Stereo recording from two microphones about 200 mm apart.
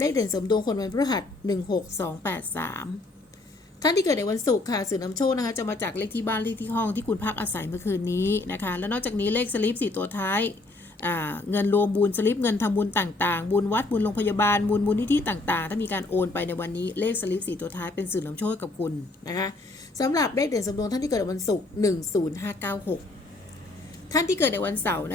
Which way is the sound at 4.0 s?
15° left (ahead or behind).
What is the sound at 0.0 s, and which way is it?
A woman's voice, 20° left (ahead or behind).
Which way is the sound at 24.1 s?
15° left (ahead or behind).